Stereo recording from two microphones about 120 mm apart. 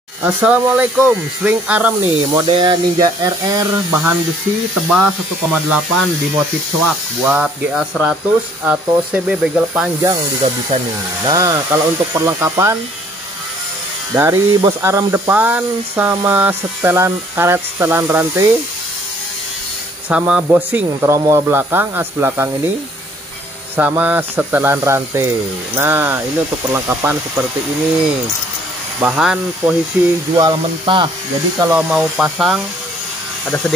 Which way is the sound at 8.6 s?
10° right (ahead or behind).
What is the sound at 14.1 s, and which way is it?
Speech, 20° right (ahead or behind).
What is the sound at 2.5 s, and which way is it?
Speech, 40° right (ahead or behind).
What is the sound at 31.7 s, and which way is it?
Speech, 10° right (ahead or behind).